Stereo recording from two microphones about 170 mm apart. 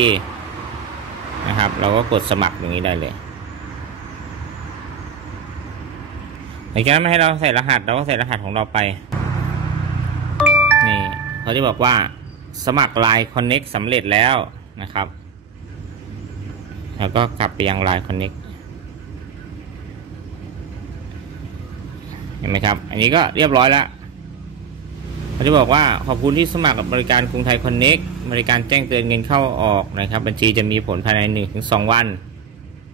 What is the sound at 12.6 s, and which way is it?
Speech, 25° right (ahead or behind).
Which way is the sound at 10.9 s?
30° right (ahead or behind).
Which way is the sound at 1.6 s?
30° right (ahead or behind).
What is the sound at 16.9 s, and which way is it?
Speech, 30° right (ahead or behind).